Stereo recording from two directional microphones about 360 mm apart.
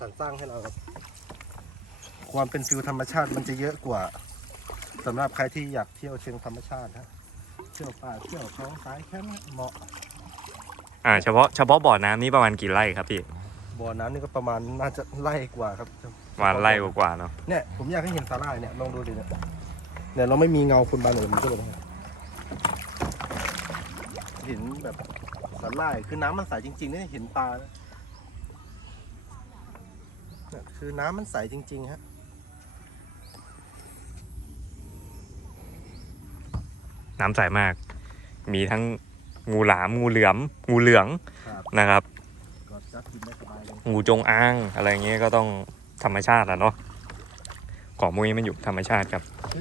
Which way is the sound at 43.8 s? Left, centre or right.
Centre.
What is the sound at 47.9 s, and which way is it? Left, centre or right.
Speech, centre.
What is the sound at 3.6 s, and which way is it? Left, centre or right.
Speech, centre.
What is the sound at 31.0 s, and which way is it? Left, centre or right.
Speech, centre.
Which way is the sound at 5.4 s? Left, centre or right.
Centre.